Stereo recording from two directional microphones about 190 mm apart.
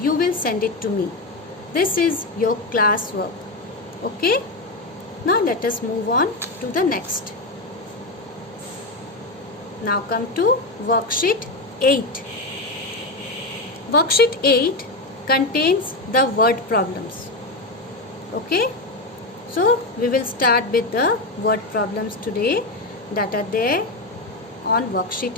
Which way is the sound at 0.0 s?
50° left (ahead or behind).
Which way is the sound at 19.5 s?
50° left (ahead or behind).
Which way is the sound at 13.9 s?
55° left (ahead or behind).